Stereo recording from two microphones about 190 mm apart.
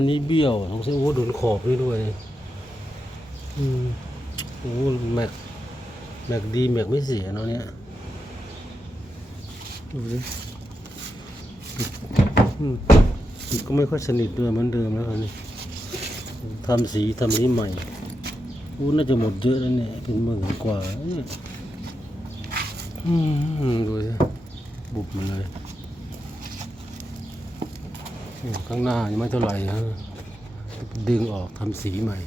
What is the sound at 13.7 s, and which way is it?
Speech, 15° left (ahead or behind).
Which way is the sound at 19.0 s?
25° left (ahead or behind).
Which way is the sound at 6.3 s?
20° left (ahead or behind).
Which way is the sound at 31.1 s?
5° left (ahead or behind).